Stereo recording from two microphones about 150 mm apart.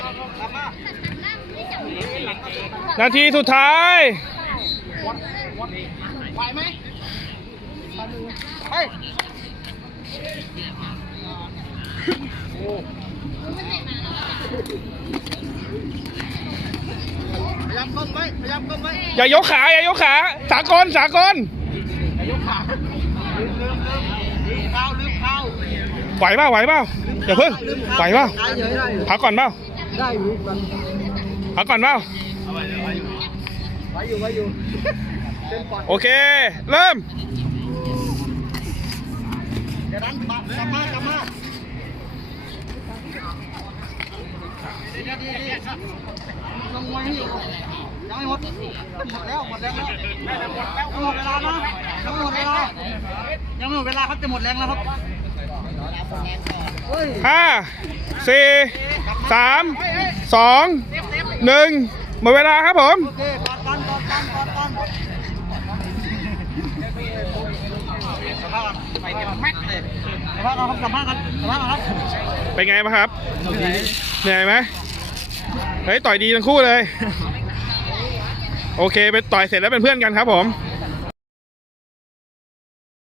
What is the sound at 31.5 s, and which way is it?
Speech, 10° right (ahead or behind).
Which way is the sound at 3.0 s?
10° right (ahead or behind).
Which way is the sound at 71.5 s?
20° right (ahead or behind).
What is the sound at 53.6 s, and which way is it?
A man's voice, 70° right (ahead or behind).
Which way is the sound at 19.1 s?
Centre (ahead or behind).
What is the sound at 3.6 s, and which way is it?
Speech, centre (ahead or behind).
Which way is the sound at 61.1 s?
5° right (ahead or behind).